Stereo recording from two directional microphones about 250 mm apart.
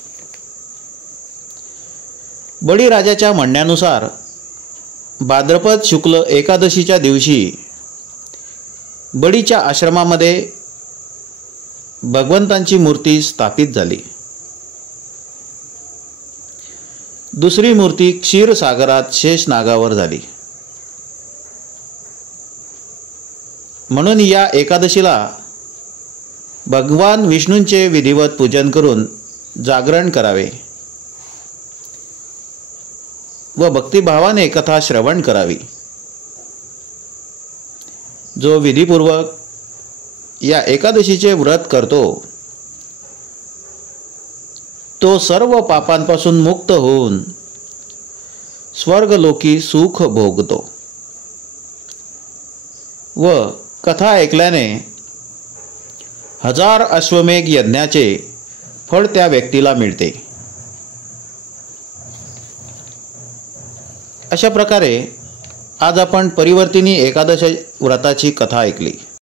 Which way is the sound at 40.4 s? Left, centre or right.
Right.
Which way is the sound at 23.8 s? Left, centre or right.
Right.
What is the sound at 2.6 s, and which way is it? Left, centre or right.
Speech, right.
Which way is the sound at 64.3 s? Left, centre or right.
Right.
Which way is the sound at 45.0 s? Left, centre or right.
Right.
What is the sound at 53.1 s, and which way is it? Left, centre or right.
A man's voice, right.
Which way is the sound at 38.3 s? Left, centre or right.
Right.